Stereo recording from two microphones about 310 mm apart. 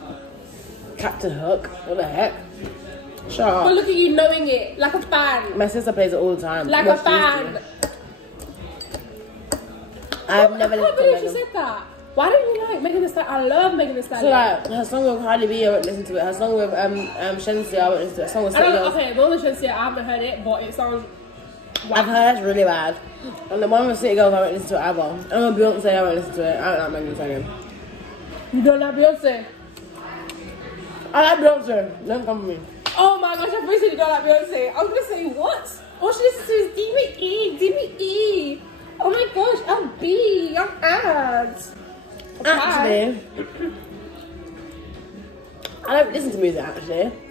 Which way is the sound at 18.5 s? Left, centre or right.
Centre.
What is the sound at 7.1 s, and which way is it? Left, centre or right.
A woman's voice, centre.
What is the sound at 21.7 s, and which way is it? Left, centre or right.
Speech, centre.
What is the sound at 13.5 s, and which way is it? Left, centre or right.
A woman's voice, centre.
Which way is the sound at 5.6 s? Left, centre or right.
Centre.